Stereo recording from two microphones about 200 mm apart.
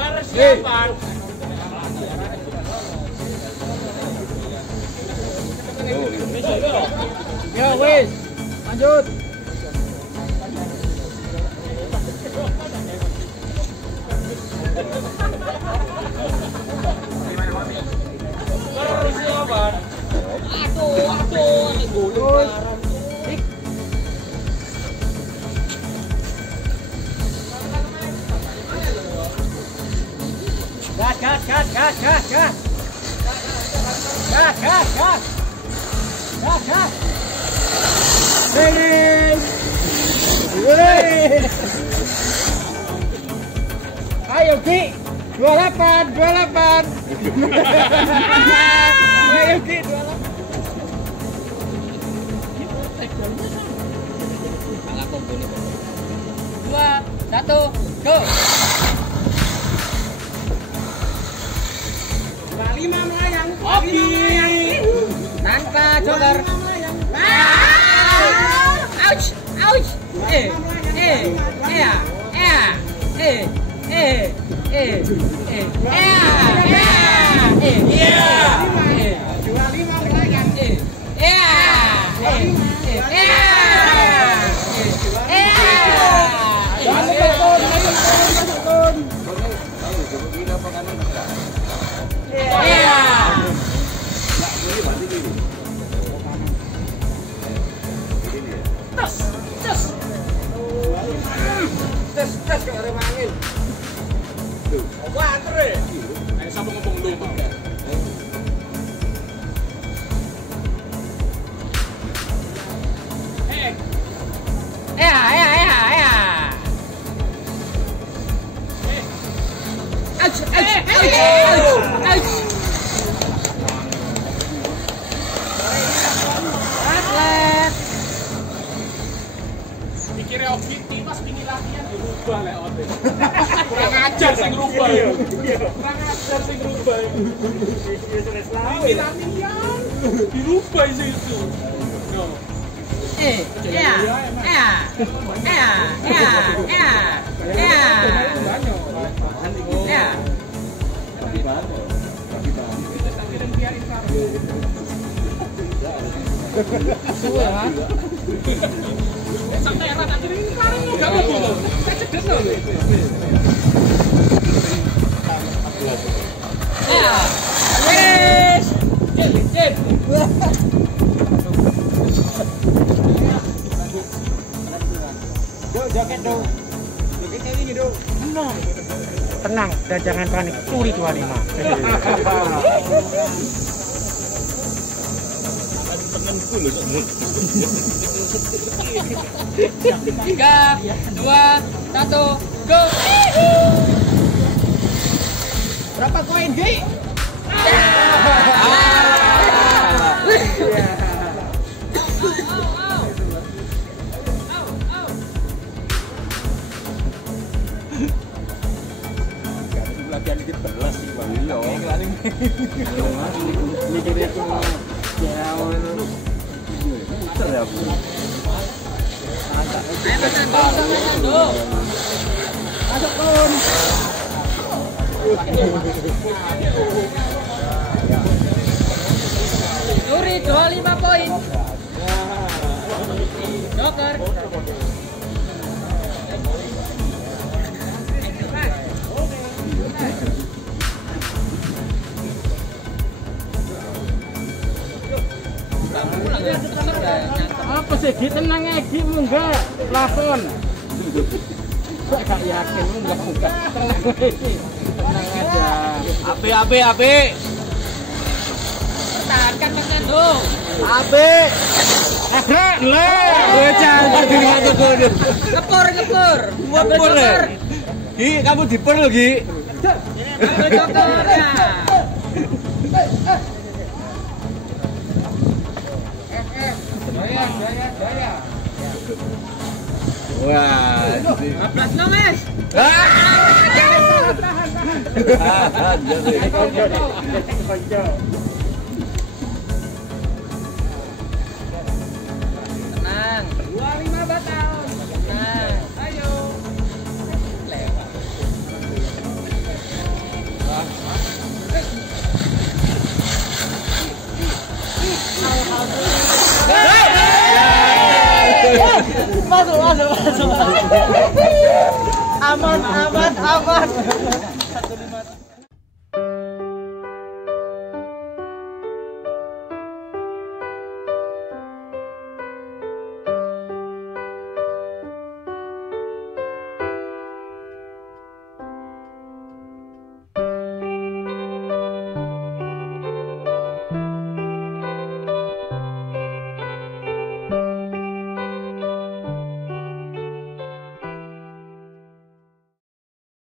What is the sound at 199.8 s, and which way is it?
Chatter, 55° left (ahead or behind).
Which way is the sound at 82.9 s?
50° left (ahead or behind).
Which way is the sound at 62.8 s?
55° left (ahead or behind).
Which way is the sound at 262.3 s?
45° left (ahead or behind).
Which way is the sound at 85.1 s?
40° left (ahead or behind).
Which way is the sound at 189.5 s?
40° left (ahead or behind).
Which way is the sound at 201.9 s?
60° left (ahead or behind).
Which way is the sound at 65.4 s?
55° left (ahead or behind).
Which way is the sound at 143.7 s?
50° left (ahead or behind).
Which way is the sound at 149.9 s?
55° left (ahead or behind).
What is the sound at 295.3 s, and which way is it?
Music, 40° left (ahead or behind).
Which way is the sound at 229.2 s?
Centre (ahead or behind).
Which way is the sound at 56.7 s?
50° left (ahead or behind).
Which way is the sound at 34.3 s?
45° left (ahead or behind).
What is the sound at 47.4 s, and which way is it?
Speech, 60° right (ahead or behind).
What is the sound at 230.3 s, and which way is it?
Music, 50° left (ahead or behind).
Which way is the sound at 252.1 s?
15° left (ahead or behind).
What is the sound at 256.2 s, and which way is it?
Speech, 25° left (ahead or behind).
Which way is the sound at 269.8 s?
55° left (ahead or behind).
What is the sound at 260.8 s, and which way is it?
Speech, 15° left (ahead or behind).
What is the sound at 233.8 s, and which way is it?
Music, 55° left (ahead or behind).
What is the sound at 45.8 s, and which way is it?
Child singing, 45° right (ahead or behind).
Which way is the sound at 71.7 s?
55° left (ahead or behind).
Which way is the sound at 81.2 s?
30° left (ahead or behind).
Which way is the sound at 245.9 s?
55° left (ahead or behind).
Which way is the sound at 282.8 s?
50° left (ahead or behind).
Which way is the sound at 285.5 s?
45° left (ahead or behind).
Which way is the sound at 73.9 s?
50° left (ahead or behind).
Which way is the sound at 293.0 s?
45° left (ahead or behind).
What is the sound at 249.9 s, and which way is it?
Speech, 15° left (ahead or behind).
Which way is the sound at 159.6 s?
30° left (ahead or behind).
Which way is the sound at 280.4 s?
55° left (ahead or behind).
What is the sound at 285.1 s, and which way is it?
Speech, 55° left (ahead or behind).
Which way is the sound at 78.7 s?
40° left (ahead or behind).